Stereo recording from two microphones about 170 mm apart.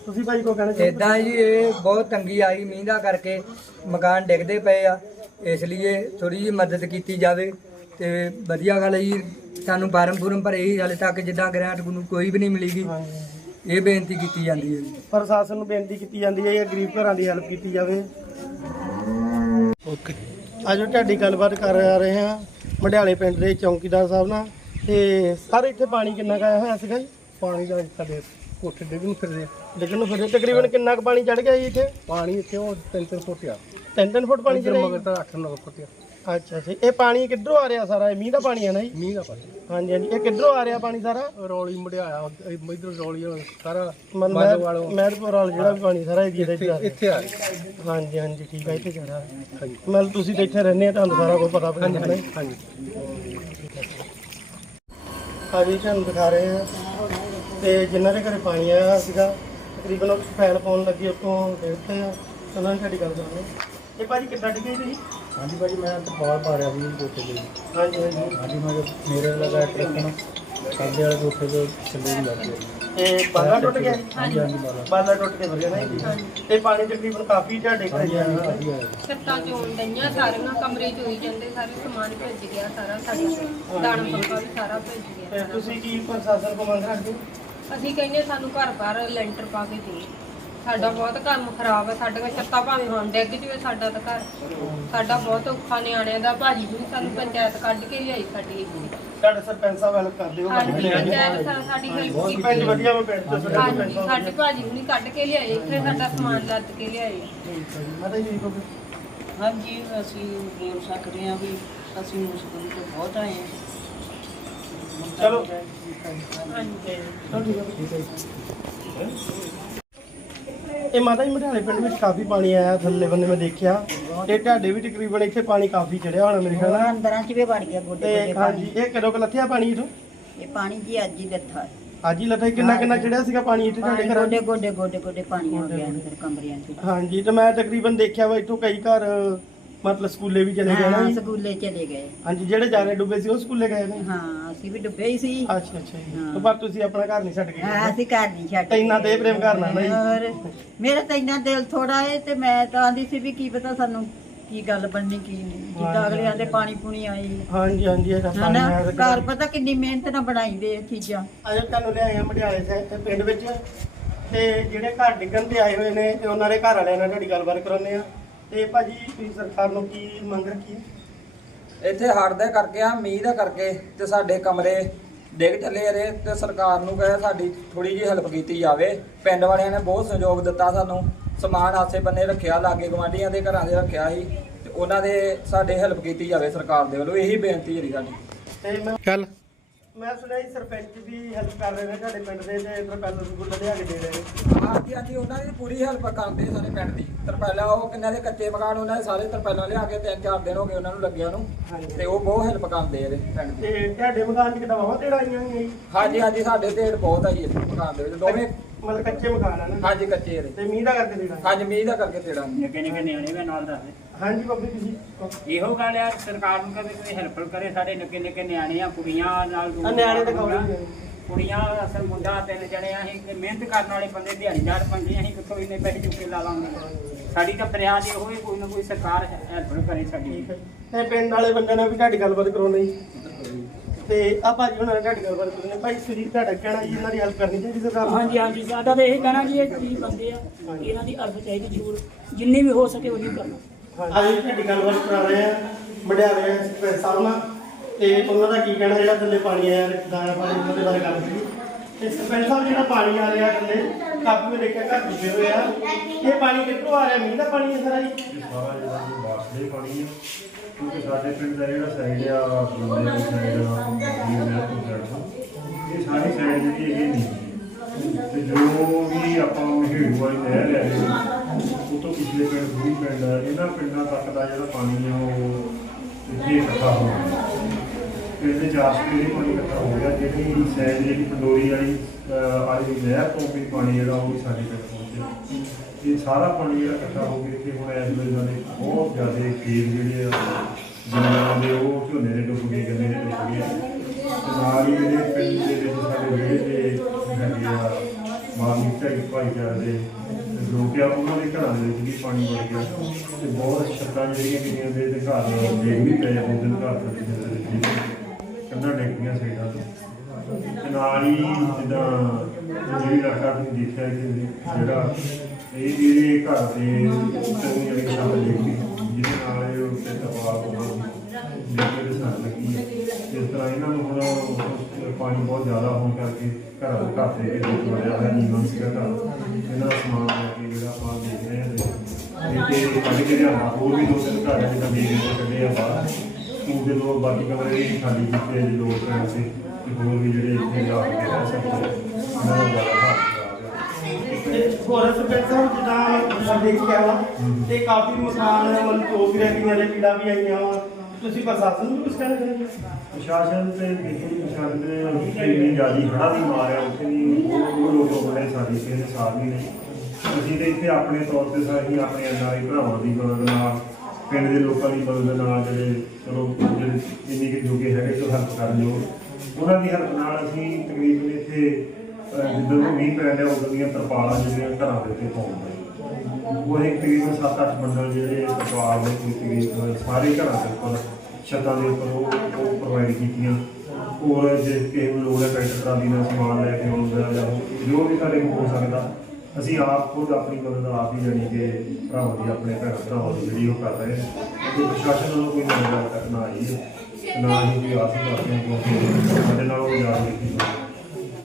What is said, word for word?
ਤੁਸੀਂ ਭਾਈ ਕੋ ਕਹਿਣਾ ਚਾਹੁੰਦੇ? ਇਦਾਂ ਜੀ ਇਹ ਬਹੁਤ ਤੰਗੀ ਆਈ ਮੀਂਹ ਦਾ ਕਰਕੇ, ਮਕਾਨ ਡਿੱਗਦੇ ਪਏ ਆ, ਇਸ ਲਈ ਥੋੜੀ ਜਿਹੀ ਮਦਦ ਕੀਤੀ ਜਾਵੇ ਤੇ ਵਧੀਆ ਗੱਲ ਜੀ। ਸਾਨੂੰ ਫਾਰਮ ਫੂਰਮ ਭਰੇ ਹੀ ਹਾਲੇ ਤੱਕ ਜਿੱਦਾਂ ਗ੍ਰਾਂਟ ਨੂੰ ਕੋਈ ਵੀ ਨਹੀਂ ਮਿਲੀਗੀ, ਇਹ ਬੇਨਤੀ ਕੀਤੀ ਜਾਂਦੀ ਹੈ। ਪ੍ਰਸ਼ਾਸਨ ਨੂੰ ਬੇਨਤੀ ਕੀਤੀ ਜਾਂਦੀ ਹੈ ਗਰੀਬ ਘਰਾਂ ਦੀ ਹੈਲਪ ਕੀਤੀ ਜਾਵੇ। ਓਕੇ, ਅੱਜ ਤੁਹਾਡੀ ਗੱਲਬਾਤ ਕਰ ਰਹੇ ਹਾਂ ਮੰਡਿਆਲੇ ਪਿੰਡ ਦੇ ਚੌਂਕੀਦਾਰ ਸਾਹਿਬ ਨਾਲ। ਤੇ ਸਾਰੇ ਇੱਥੇ ਪਾਣੀ ਕਿੰਨਾ ਕੁ ਆਇਆ ਹੋਇਆ ਸੀਗਾ ਜੀ? ਪਾਣੀ ਦਾ ਸਾਡੇ ਕੋਠੇ ਡਿੱਗਣ ਨੂੰ ਫਿਰਦੇ ਡਿੱਗਣ ਨੂੰ ਫਿਰਦੇ ਤਕਰੀਬਨ ਕਿੰਨਾ ਕੁ ਪਾਣੀ ਚੜ੍ਹ ਗਿਆ ਜੀ ਇੱਥੇ? ਪਾਣੀ ਇੱਥੇ ਉਹ ਤਿੰਨ ਤਿੰਨ ਫੁੱਟ ਆ, ਤਿੰਨ ਤਿੰਨ ਫੁੱਟ ਪਾਣੀ ਚੜ੍ਹਿਆ ਮਗਰ ਤਾਂ ਅੱਠ ਨੌ ਫੁੱਟ ਆ। ਅੱਛਾ ਅੱਛਾ, ਇਹ ਪਾਣੀ ਕਿੱਧਰੋਂ ਆ ਰਿਹਾ ਸਾਰਾ? ਇਹ ਮੀਂਹ ਦਾ ਪਾਣੀ ਹੈ ਨਾ ਜੀ? ਮੀਂਹ ਦਾ ਪਾਣੀ, ਹਾਂਜੀ ਹਾਂਜੀ। ਇਹ ਕਿੱਧਰੋਂ ਆ ਰਿਹਾ ਪਾਣੀ ਸਾਰਾ? ਰੌਲੀ ਮੜਿਆਇਆ ਇੱਧਰੋਂ ਰੌਲੀ ਸਾਰਾ ਮਹਿਦਪੁਰ ਵਾਲਾ ਜਿਹੜਾ ਵੀ ਪਾਣੀ ਸਾਰਾ ਇੱਥੇ ਆ। ਹਾਂਜੀ ਹਾਂਜੀ, ਠੀਕ ਹੈ, ਇੱਥੇ ਚੜਾ। ਮਤਲਬ ਤੁਸੀਂ ਤਾਂ ਇੱਥੇ ਰਹਿੰਦੇ ਆ, ਤੁਹਾਨੂੰ ਸਾਰਾ ਕੁਝ ਪਤਾ ਪੈਂਦਾ ਹੈ? ਹਾਂਜੀ ਹਾਂਜੀ, ਤੁਹਾਨੂੰ ਦਿਖਾ ਰਹੇ ਹਾਂ। ਤੇ ਜਿਨ੍ਹਾਂ ਦੇ ਘਰੇ ਪਾਣੀ ਆਇਆ ਸੀਗਾ ਤਕਰੀਬਨ ਉਹ ਫੈਲ ਪਾਉਣ ਲੱਗੀ ਉੱਥੋਂ ਦੇਖਦੇ ਆ, ਉਹਨਾਂ ਨੇ ਸਾਡੀ ਗੱਲ ਸੁਣਨੀ। ਇਹ ਭਾਜੀ ਕਿੱਦਾਂ ਡਿੱਗੇ ਤੁਸੀਂ? ਹਾਂਜੀ ਭਾਜੀ, ਮੈਂ ਤਰਪਾਲ ਪਾ ਰਿਹਾ ਸੀ ਕੋਠੇ 'ਤੇ। ਹਾਂਜੀ ਹਾਂਜੀ ਹਾਂਜੀ, ਮੈਂ ਮੇਰੇ ਲਗਾ ਟਰੱਕਣ ਸਾਡੇ ਵਾਲੇ ਕੋਠੇ 'ਤੇ ਥੱਲੇ ਵੀ ਲੱਗ ਗਿਆ। ਇਹ ਬਾਲਾ ਟੁੱਟ ਗਿਆ? ਹਾਂਜੀ ਹਾਂਜੀ, ਬਾਲਾ ਬਾਲਾ ਟੁੱਟ ਕੇ ਵਰਿਆ ਨਾ ਜੀ। ਤੇ ਪਾਣੀ ਤਕਰੀਬਨ ਕਾਫੀ ਤੁਹਾਡੇ ਘਰੇ ਗਿਆ? ਛੱਤਾਂ ਚੋਣ ਡਈਆਂ ਸਾਰੀਆਂ, ਕਮਰੇ 'ਚ ਹੋਈ ਜਾਂਦੇ, ਸਾਰੇ ਸਮਾਨ ਭਿੱਜ ਗਿਆ ਸਾਰਾ, ਸਾਡਾ ਦਾਣਾ ਪੱਕਾ ਵੀ ਸਾਰਾ ਭਿੱਜ ਗਿਆ। ਤੇ ਤੁਸੀਂ ਕੀ ਪ੍ਰਸ਼ਾਸਨ ਕੋਲ ਮੰਗ ਰੱਖਦੇ? ਅਸੀਂ ਕਹਿੰਦੇ ਸਾਨੂੰ ਘਰ ਬਾਹਰ ਲੈਂਟਰ ਪਾ ਕੇ ਦੇ, ਸਾਡਾ ਬਹੁਤ ਕੰਮ ਖਰਾਬ ਹੈ। ਸਾਡੀਆਂ ਛੱਤਾਂ ਭਾਵੇਂ ਹੁਣ ਡਿੱਗ ਜਾਵੇ, ਸਾਡਾ ਤਾਂ ਘਰ ਸਾਡਾ ਬਹੁਤ ਔਖਾ। ਨਿਆਣਿਆਂ ਦਾ ਭਾਜੀ ਵੀ ਸਾਨੂੰ ਪੰਚਾਇਤ ਕੱਢ ਕੇ ਲਿਆਈ ਸਾਡੀ। ਤੁਹਾਡੇ ਸਰਪੰਚ ਸਾਹਿਬ ਹੈਲਪ ਕਰਦੇ ਹੋ? ਪੰਚਾਇਤ ਸਾਡੀ ਹੈਲਪ ਕੀਤੀ ਵਧੀਆ। ਮੈਂ ਪਿੰਡ ਤੋਂ ਸਾਡੇ ਭਾਜੀ ਵੀ ਕੱਢ ਕੇ ਲਿਆਏ, ਇੱਥੇ ਸਾਡਾ ਸਮਾਨ ਲੱਦ ਕੇ ਲਿਆਏ। ਹਾਂਜੀ, ਅਸੀਂ ਬੋਲ ਸਕਦੇ ਹਾਂ ਵੀ ਅਸੀਂ ਮੁਸ਼ਕਿਲ ਤੋਂ ਬਹੁਤ ਆਏ ਹਾਂ। ਚਲੋ ਇਹ ਮਾਤਾ ਜੀ ਮੰਡਿਆਲੇ ਪਿੰਡ ਵਿੱਚ ਕਾਫੀ ਪਾਣੀ ਆਇਆ ਥੱਲੇ ਬੰਨੇ ਮੈਂ ਦੇਖਿਆ, ਤੇ ਤੁਹਾਡੇ ਵੀ ਤਕਰੀਬਨ ਇੱਥੇ ਪਾਣੀ ਕਾਫੀ ਚੜਿਆ ਹੋਣਾ ਮੇਰੇ ਖਿਆਲ ਨਾਲ। ਅੰਦਰਾਂ 'ਚ ਵੀ ਵੜ ਗਿਆ ਗੋਡੇ। ਹਾਂਜੀ, ਇਹ ਕਦੋਂ ਕੁ ਲੱਥਿਆ ਪਾਣੀ ਇਥੋਂ? ਇਹ ਪਾਣੀ ਜੀ ਅੱਜ ਹੀ ਲੱਥਾ। ਅੱਜ ਹੀ ਲੱਥਾ? ਕਿੰਨਾ ਕਿੰਨਾ ਚੜਿਆ ਸੀਗਾ ਪਾਣੀ ਇੱਥੇ ਤੁਹਾਡੇ ਘਰ? ਗੋਡੇ ਗੋਡੇ ਗੋਡੇ ਗੋਡੇ ਪਾਣੀ ਹੋ ਗਿਆ ਅੰਦਰ ਕਮਰਿਆਂ 'ਚ। ਹਾਂਜੀ, ਤੇ ਮੈਂ ਤਕਰੀਬਨ ਦੇਖਿਆ ਵਾ ਇੱਥੋਂ ਕਈ ਘਰ ਮਤਲਬ ਸਕੂਲੇ ਵੀ ਚਲੇ ਗਏ ਨਾ? ਸਕੂਲੇ ਚਲੇ ਗਏ। ਹਾਂਜੀ, ਜਿਹੜੇ ਜਾਰੇ ਡੁੱਬੇ ਸੀ ਉਹ ਸਕੂਲੇ ਗਏ ਨੇ? ਹਾਂ, ਅਸੀਂ ਵੀ ਡੁੱਬੇ ਹੀ ਸੀ। ਅੱਛਾ ਅੱਛਾ ਜੀ, ਪਰ ਤੁਸੀਂ ਆਪਣਾ ਘਰ ਨਹੀਂ ਛੱਡ ਗਏ? ਹਾਂ, ਅਸੀਂ ਘਰ ਨਹੀਂ ਛੱਡ। ਇੰਨਾ ਦੇ ਪ੍ਰੇਮ ਕਰਨਾ ਨਹੀਂ? ਹੋਰ ਮੇਰਾ ਤਾਂ ਇੰਨਾ ਦਿਲ ਥੋੜਾ ਹੈ, ਤੇ ਮੈਂ ਤਾਂ ਆਂਦੀ ਸੀ ਵੀ ਕੀ ਪਤਾ ਸਾਨੂੰ ਕੀ ਗੱਲ ਬਣਨੀ ਕੀ ਨਹੀਂ, ਜਿੱਦਾਂ ਅਗਲਿਆਂ ਦੇ ਪਾਣੀ ਪੂਣੀ ਆਈ। ਹਾਂਜੀ ਹਾਂਜੀ, ਘਰ ਪਤਾ ਕਿੰਨੀ ਮਿਹਨਤ ਨਾਲ ਬਣਾਈਦੇ ਇਹ ਚੀਜ਼ਾਂ। ਅੱਜ ਤੁਹਾਨੂੰ ਲਿਆਏ ਮੰਡਿਆਲੇ ਸਾਹਿਬ ਪਿੰਡ ਵਿੱਚ, ਤੇ ਜਿਹੜੇ ਘਰ ਡਿੱਗਣ ਤੇ ਆਏ ਹੋਏ ਨੇ ਤੇ ਉਹਨਾਂ ਦੇ ਘਰ ਵਾਲਿਆਂ ਨਾਲ ਤੁਹਾਡੀ ਗੱਲਬਾਤ ਕਰਾਉਂਦੇ ਆ। ਤੇ ਭਾਜੀ ਤੁਸੀਂ ਸਰਕਾਰ ਨੂੰ ਕੀ ਮੰਗ ਰੱਖੀ ਹੈ? ਇੱਥੇ ਹੜ੍ਹ ਦੇ ਕਰਕੇ ਆ, ਮੀਂਹ ਦਾ ਕਰਕੇ ਤੇ ਸਾਡੇ ਕਮਰੇ ਡਿੱਗ ਚੱਲੇ ਰਹੇ, ਤੇ ਸਰਕਾਰ ਨੂੰ ਕਹੇ ਸਾਡੀ ਥੋੜੀ ਜਿਹੀ ਹੈਲਪ ਕੀਤੀ ਜਾਵੇ। ਪਿੰਡ ਵਾਲਿਆਂ ਨੇ ਬਹੁਤ ਸਹਿਯੋਗ ਦਿੱਤਾ ਸਾਨੂੰ, ਸਮਾਨ ਆਸੇ ਬੰਨੇ ਰੱਖਿਆ, ਲਾਗੇ ਗਵਾਂਢੀਆਂ ਦੇ ਘਰਾਂ ਦੇ ਰੱਖਿਆ ਸੀ, ਤੇ ਉਹਨਾਂ ਦੇ ਸਾਡੇ ਹੈਲਪ ਕੀਤੀ ਜਾਵੇ ਸਰਕਾਰ ਦੇ ਵੱਲੋਂ, ਇਹੀ ਬੇਨਤੀ ਹੈ ਸਾਡੀ। ਤੇ ਮੈਂ ਚੱਲ ਮੈਂ ਸੁਣਿਆ ਸਰਪੰਚ ਵੀ ਹੈਲਪ ਕਰ ਰਹੇ ਨੇ ਤੁਹਾਡੇ ਪਿੰਡ ਦੇ, ਤੇ ਤਰਪਾਲਾਂ ਸਕੂਲ ਲਿਆ ਕੇ ਦੇ ਰਹੇ ਨੇ? ਹਾਂਜੀ ਹਾਂਜੀ, ਉਹਨਾਂ ਦੀ ਪੂਰੀ ਹੈਲਪ ਕਰਦੇ ਸਾਰੇ ਪਿੰਡ ਦੀ। ਤਰਪਾਲਾਂ ਉਹ ਕਿੰਨਾ ਦੇ ਕੱਚੇ ਮਕਾਨ, ਉਹਨਾਂ ਦੇ ਸਾਰੇ ਤਰਪਾਲਾਂ ਲਿਆ ਕੇ ਤਿੰਨ ਚਾਰ ਦਿਨ ਹੋ ਗਏ ਉਹਨਾਂ ਨੂੰ ਲੱਗਿਆ ਨੂੰ, ਤੇ ਉਹ ਬਹੁਤ ਹੈਲਪ ਕਰਦੇ ਇਹਦੇ ਪਿੰਡ ਦੀ। ਤੇ ਤੁਹਾਡੇ ਮਕਾਨ 'ਚ ਕਿੱਦਾਂ ਬਹੁਤ ਢੇੜ ਆਈਆਂ ਹੋਈਆਂ ਜੀ? ਹਾਂਜੀ ਹਾਂਜੀ, ਸਾਡੇ ਢੇੜ ਬਹੁਤ ਆ ਜੀ ਇਸ ਮਕਾਨ ਦੇ ਵਿੱਚ, ਦੋਵੇਂ ਮਤਲਬ ਕੱਚੇ ਮਕਾਨ ਆ ਨਾ? ਹਾਂਜੀ, ਕੱਚੇ ਇਹਦੇ। ਤੇ ਮੀਂਹ ਦਾ ਕਰਕੇ ਢੇੜਾਂ? ਹਾਂਜੀ, ਮੀਂਹ ਦਾ ਕਰਕੇ ਢੇੜਾਂ। ਨਿੱਕੇ ਨਿੱਕੇ ਨਿਆਣੇ ਵੀ ਨਾਲ ਦੱਸਦੇ। हाँ जी बाबा जी ਇਹੋ ਗੱਲ ਆ ਸਰਕਾਰ ਨੂੰ ਕਦੇ ਕੋਈ ਹੈਲਪ ਕਰੇ ਸਾਡੇ ਨਿੱਕੇ ਨਿੱਕੇ ਨਿਆਣੇ ਆ ਕੁੜੀਆਂ ਨਾਲ ਨਿਆਣੇ ਤੇ ਕੁੜੀਆਂ ਅਸਲ ਮੁੰਡਾ ਤਿੰਨ ਜਣੇ ਆ ਅਸੀਂ ਮਿਹਨਤ ਕਰਨ ਵਾਲੇ ਬੰਦੇ ਦਿਹਾੜੀਦਾਰ ਬੰਦੇ ਅਸੀਂ ਕਿੱਥੋਂ ਇੰਨੇ ਪੈਸੇ ਚੁੱਕ ਕੇ ਲਾ ਲਾਂਗੇ ਸਾਡੀ ਤਾਂ ਫਰਿਆਦ ਇਹੋ ਹੀ ਕੋਈ ਨਾ ਕੋਈ ਸਰਕਾਰ ਹੈਲਪ ਕਰੇ ਸਾਡੀ ਤੇ ਪਿੰਡ ਵਾਲੇ ਬੰਦੇ ਨਾਲ ਵੀ ਤੁਹਾਡੀ ਗੱਲਬਾਤ ਕਰਾਉਣੀ ਤੇ ਆ ਭਾਜੀ ਹੁਣਾਂ ਨਾਲ ਤੁਹਾਡੀ ਗੱਲਬਾਤ ਕਰਨੀ ਭਾਈ ਸੁਜੀਤ ਤੁਹਾਡਾ ਕਹਿਣਾ ਜੀ ਇਹਨਾਂ ਦੀ ਹੈਲਪ ਕਰਨੀ ਚਾਹੀਦੀ ਸਰਕਾਰ ਨੂੰ ਹਾਂਜੀ ਹਾਂਜੀ ਸਾਡਾ ਤਾਂ ਇਹ ਕਹਿਣਾ ਜੀ ਇਹ ਗਰੀਬ ਬੰਦੇ ਆ ਇਹਨਾਂ ਦੀ ਹੈਲਪ ਚਾਹੀਦੀ ਜ਼ਰੂਰ ਜਿੰਨੀ ਵੀ ਹੋ ਸਕੇ ਉਨੀ ਕਰਨਾ ਹਾਂਜੀ ਤੁਹਾਡੀ ਗੱਲਬਾਤ ਕਰਾ ਰਹੇ ਆ ਮੜਿਆਲੇ ਸਰਪੰਚ ਸਾਹਿਬ ਨਾਲ ਤੇ ਉਹਨਾਂ ਦਾ ਕੀ ਕਹਿਣਾ ਜਿਹੜਾ ਥੱਲੇ ਪਾਣੀ ਆਇਆ ਦਾਣਾ ਪਾਣੀ ਉਹਦੇ ਬਾਰੇ ਗੱਲ ਕੀਤੀ ਤੇ ਸਰਪੰਚ ਸਾਹਿਬ ਜਿਹੜਾ ਪਾਣੀ ਆ ਰਿਹਾ ਥੱਲੇ ਕਾਫੀ ਮੈਂ ਦੇਖਿਆ ਘਰ ਡੁੱਬੇ ਹੋਏ ਆ ਇਹ ਪਾਣੀ ਕਿੱਥੋਂ ਆ ਰਿਹਾ ਮੀਂਹ ਦਾ ਪਾਣੀ ਹੈ ਸਾਰਾ ਜੀ ਸਾਰਾ ਜਿਹੜਾ ਜੀ ਬਾਰਿਸ਼ ਦਾ ਪਾਣੀ ਹੈ ਕਿਉਂਕਿ ਸਾਡੇ ਪਿੰਡ ਦਾ ਜਿਹੜਾ ਸਾਈਡ ਆ ਬੰਦੇ ਦੀ ਸਾਈਡ ਆ ਇਹ ਸਾਰੀ ਸਾਈਡ ਜਿਹੜੀ ਇਹ ਨਹੀਂ ਤੇ ਜੋ ਵੀ ਆਪਾਂ ਹੀੜੂ ਵਾਲੀ ਨਹਿਰ ਲੈ ਰਹੇ ਉਹ ਤੋਂ ਪਿਛਲੇ ਪਿੰਡ ਦੂਰੀ ਪਿੰਡ ਇਹਨਾਂ ਪਿੰਡਾਂ ਤੱਕ ਦਾ ਜਿਹੜਾ ਪਾਣੀ ਆ ਉਹ ਇੱਥੇ ਇਕੱਠਾ ਹੋ ਗਿਆ ਇਹਦੇ ਚਾਰ ਸੌ ਕਿਲੇ ਪਾਣੀ ਇਕੱਠਾ ਹੋ ਗਿਆ ਜਿਹੜੀ ਸਾਈਡ ਜਿਹੜੀ ਪੰਡੋਰੀ ਵਾਲੀ ਵਾਲੀ ਨਹਿਰ ਤੋਂ ਵੀ ਪਾਣੀ ਜਿਹੜਾ ਉਹ ਵੀ ਸਾਡੇ ਪਿੰਡ ਪਹੁੰਚਿਆ ਇਹ ਸਾਰਾ ਪਾਣੀ ਜਿਹੜਾ ਇਕੱਠਾ ਹੋ ਕੇ ਇੱਥੇ ਹੁਣ ਇਸ ਵੇਲੇ ਸਾਡੇ ਬਹੁਤ ਜ਼ਿਆਦਾ ਖੇਤ ਜਿਹੜੇ ਆ ਜ਼ਮੀਨਾਂ ਦੇ ਉਹ ਝੋਨੇ ਦੇ ਡੁੱਬ ਗਏ ਗੰਨੇ ਦੇ ਡੁੱਬ ਗਏ ਤੇ ਨਾਲ ਹੀ ਜਿਹੜੇ ਪਿੰਡ ਦੇ ਵਿੱਚ ਸਾਡੇ ਵਿਹੜੇ ਦੇ ਹੈਗੇ ਆ ਮਾਰਮੀ ਢਾਈ ਭਾਈਚਾਰੇ ਦੇ ਲੋਕ ਆ ਉਹਨਾਂ ਦੇ ਘਰਾਂ ਦੇ ਵਿੱਚ ਵੀ ਪਾਣੀ ਵੜ ਗਿਆ ਤੇ ਬਹੁਤ ਛੱਤਾਂ ਜਿਹੜੀਆਂ ਕਿੰਨੀਆਂ ਦੇ ਤੇ ਘਰ ਡਿੱਗ ਵੀ ਪਏ ਦੋ ਦਿਨ ਘਰ ਦੇ ਕੰਧਾਂ ਡਿੱਗ ਗਈਆਂ ਸਾਈਡਾਂ ਤੋਂ ਤੇ ਨਾਲ ਹੀ ਜਿੱਦਾਂ ਜਿਹੜੀ ਇਲਾਕਾ ਤੁਸੀਂ ਦੇਖਿਆ ਕਿ ਜਿਹੜਾ ਇਹ ਜਿਹੜੇ ਘਰ ਦੇ ਉੱਤੇ ਜਿਹੜੀ ਛੱਤ ਡਿੱਗ ਗਈ ਜਿਹਦੇ ਨਾਲ ਉੱਤੇ ਦਬਾਅ ਜਿਹੜੇ ਸੱਟ ਲੱਗੀ ਇਸ ਤਰ੍ਹਾਂ ਇਹਨਾਂ ਨੂੰ ਹੁਣ ਪਾਣੀ ਬਹੁਤ ਜ਼ਿਆਦਾ ਹੋਣ ਕਰਕੇ ਘਰਾਂ ਦੇ ਘਰ ਦੇ ਵਿੱਚ ਵੜਿਆ ਹੋਇਆ ਨੀਵਾਂ ਸੀਗਾ ਘਰ ਇਹਨਾਂ ਦਾ ਸਮਾਨ ਲੈ ਕੇ ਜਿਹੜਾ ਆਪਾਂ ਦੇਖ ਰਹੇ ਹਾਂ ਇਹ ਕੱਢ ਕੇ ਲਿਆਉਣਾ ਹੋਰ ਵੀ ਦੋ ਤਿੰਨ ਘਰ ਜਿੱਦਾਂ ਦੇਖ ਕੇ ਕੱਢੇ ਆ ਬਾਹਰ ਸਕੂਲ ਦੇ ਲੋਕ ਬਾਕੀ ਕਮਰੇ ਵੀ ਖਾਲੀ ਕੀਤੇ ਜੇ ਲੋਕ ਰਹਿਣ ਸੀ ਤੇ ਹੋਰ ਵੀ ਜਿਹੜੇ ਇੱਥੇ ਜਾ ਕੇ ਰਹਿ ਸਕਦੇ ਇਹਨਾਂ ਦਾ ਜ਼ਿਆਦਾ ਹੋਰ ਸਰਪੰਚ ਸਾਹਿਬ ਜਿੱਦਾਂ ਦੇਖਿਆ ਵਾ ਤੇ ਕਾਫੀ ਮਕਾਨ ਮਨ ਹੋ ਗਿਆ ਕਿ ਨਾਲੇ ਪੀੜਾ ਵੀ ਆਈਆਂ ਵਾ ਤੁਸੀਂ ਪ੍ਰਸ਼ਾਸਨ ਨੂੰ ਕੁਝ ਕਹਿਣਾ ਚਾਹੁੰਦੇ ਪ੍ਰਸ਼ਾਸਨ ਤੇ ਦੇਖੀ ਪ੍ਰਸ਼ਾਸਨ ਦੇ ਇੰਨੀ ਜ਼ਿਆਦਾ ਹੜ੍ਹਾਂ ਦੀ ਮਾਰ ਆ ਉੱਥੇ ਵੀ ਉਹ ਲੋਕ ਬੜੇ ਸਾਡੀ ਕਿਸੇ ਦੇ ਸਾਥ ਨਹੀਂ ਨੇ ਅਸੀਂ ਤਾਂ ਇੱਥੇ ਆਪਣੇ ਤੌਰ ਤੇ ਸਾਰੀ ਆਪਣੇ ਐਨ ਆਰ ਆਈ ਭਰਾਵਾਂ ਦੀ ਮਦਦ ਨਾਲ ਪਿੰਡ ਦੇ ਲੋਕਾਂ ਦੀ ਮਦਦ ਨਾਲ ਜਿਹੜੇ ਚਲੋ ਜਿਹੜੇ ਇੰਨੀ ਕਿ ਜੋਗੇ ਹੈਗੇ ਤੋਂ ਹੈਲਪ ਕਰਨ ਜੋ ਉਹਨਾਂ ਦੀ ਹੈਲਪ ਨਾਲ ਅਸੀਂ ਤਕਰੀਬਨ ਇੱਥੇ ਜਿੱਦਾਂ ਵੀ ਮੀਂਹ ਪੈਂਦਾ ਉਦੋਂ ਦੀਆਂ ਤਰਪਾਲਾਂ ਜਿਹੜੀਆਂ ਘਰਾਂ ਦੇ ਉੱਤੇ ਪਾਉਂਦੇ ਉਹ ਇੱਕ ਤਕਰੀਬਨ ਸੱਤ ਅੱਠ ਬੰਡਲ ਜਿਹੜੇ ਤਰਪਾਲ ਦੇ ਤਕਰੀਬਨ ਸਾਰੇ ਘਰਾਂ ਦੇ ਉੱਪਰ ਛੱਤਾਂ ਦੇ ਉੱਪਰ ਉਹ ਉਹ ਪ੍ਰੋਵਾਈਡ ਕੀਤੀਆਂ ਹੋਰ ਜੇ ਕਿਸੇ ਨੂੰ ਲੋੜ ਹੈ ਟਰੈਕਟਰ ਟਰਾਲੀ ਨਾਲ ਸਮਾਨ ਲੈ ਕੇ ਆਉਂਦਾ ਜਾਂ ਜੋ ਵੀ ਸਾਡੇ ਕੋਲ ਹੋ ਸਕਦਾ ਅਸੀਂ ਆਪ ਖੁਦ ਆਪਣੀ ਮਦਦ ਆਪ ਹੀ ਜਾਣੀ ਕਿ ਭਰਾਵਾਂ ਦੀ ਆਪਣੇ ਭੈਣ ਭਰਾਵਾਂ ਦੀ ਜਿਹੜੀ ਉਹ ਕਰ ਰਹੇ ਹਾਂ ਕੋਈ ਪ੍ਰਸ਼ਾਸਨ ਵੱਲੋਂ ਕੋਈ ਮਦਦ ਤੱਕ ਨਾ ਆਈ ਹੈ ਨਾ ਹੀ ਕੋਈ ਆਸ ਕਰਦੇ ਹਾਂ ਕਿਉਂਕਿ ਸਾਡੇ ਨਾਲ ਉਹ ਯਾਦ ਨਹੀਂ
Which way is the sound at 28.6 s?
15° left (ahead or behind).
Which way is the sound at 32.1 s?
20° left (ahead or behind).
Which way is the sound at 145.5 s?
Centre (ahead or behind).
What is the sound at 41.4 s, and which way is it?
Speech, 10° left (ahead or behind).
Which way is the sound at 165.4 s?
15° right (ahead or behind).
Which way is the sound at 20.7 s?
Centre (ahead or behind).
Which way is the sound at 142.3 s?
Centre (ahead or behind).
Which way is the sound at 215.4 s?
15° right (ahead or behind).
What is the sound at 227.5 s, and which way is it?
A man's voice, 15° right (ahead or behind).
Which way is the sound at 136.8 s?
Centre (ahead or behind).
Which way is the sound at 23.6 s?
Centre (ahead or behind).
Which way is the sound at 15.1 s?
15° left (ahead or behind).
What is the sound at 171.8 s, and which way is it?
A man's voice, centre (ahead or behind).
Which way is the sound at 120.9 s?
Centre (ahead or behind).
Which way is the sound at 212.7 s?
10° right (ahead or behind).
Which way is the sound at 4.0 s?
Centre (ahead or behind).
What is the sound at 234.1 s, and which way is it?
A man's voice, 20° right (ahead or behind).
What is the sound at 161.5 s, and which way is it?
A man's voice, 15° right (ahead or behind).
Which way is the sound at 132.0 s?
Centre (ahead or behind).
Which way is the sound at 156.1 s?
Centre (ahead or behind).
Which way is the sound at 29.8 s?
Centre (ahead or behind).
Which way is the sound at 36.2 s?
Centre (ahead or behind).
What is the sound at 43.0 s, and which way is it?
Speech, 5° left (ahead or behind).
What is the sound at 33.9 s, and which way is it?
Speech, 5° right (ahead or behind).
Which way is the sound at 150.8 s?
15° left (ahead or behind).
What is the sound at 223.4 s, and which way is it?
A man's voice, 15° right (ahead or behind).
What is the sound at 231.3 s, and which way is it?
A man's voice, 20° right (ahead or behind).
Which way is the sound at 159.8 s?
15° left (ahead or behind).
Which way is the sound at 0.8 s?
Centre (ahead or behind).